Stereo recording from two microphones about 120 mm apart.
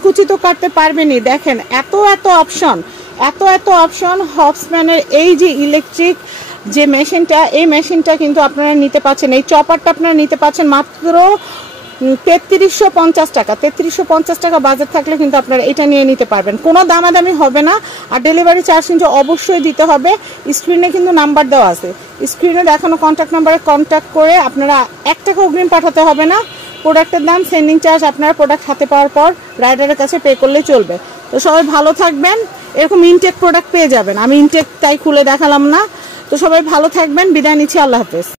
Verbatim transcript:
কুচি তো কাটতে পারবেনই। দেখেন এত এত অপশন, এত এত অপশন। হবসম্যানের এই যে ইলেকট্রিক যে মেশিনটা, এই মেশিনটা কিন্তু আপনারা নিতে পাচ্ছেন, এই চপারটা আপনারা নিতে পাচ্ছেন মাত্র তেত্রিশশো পঞ্চাশ টাকা। তেত্রিশশো পঞ্চাশ টাকা বাজেট থাকলে কিন্তু আপনারা এটা নিয়ে নিতে পারবেন, কোনো দামাদামি হবে না। আর ডেলিভারি চার্জ কিন্তু অবশ্যই দিতে হবে। স্ক্রিনে কিন্তু নাম্বার দেওয়া আছে, স্ক্রিনে দেখানো কন্ট্যাক্ট নাম্বারে কন্ট্যাক্ট করে আপনারা এক টাকা অগ্রিম পাঠাতে হবে না। প্রোডাক্টের দাম সেন্ডিং চার্জ আপনারা প্রোডাক্ট হাতে পাওয়ার পর রাইডারের কাছে পে করলেই চলবে। তো সবাই ভালো থাকবেন। এরকম ইনটেক প্রোডাক্ট পেয়ে যাবেন, আমি ইনটেক তাই খুলে দেখালাম না। তো সবাই ভালো থাকবেন, বিদায় নিচ্ছি, আল্লাহ হাফেজ।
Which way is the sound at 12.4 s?
60° right (ahead or behind).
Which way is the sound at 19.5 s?
30° right (ahead or behind).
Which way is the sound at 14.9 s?
50° right (ahead or behind).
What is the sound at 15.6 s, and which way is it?
Speech, 55° right (ahead or behind).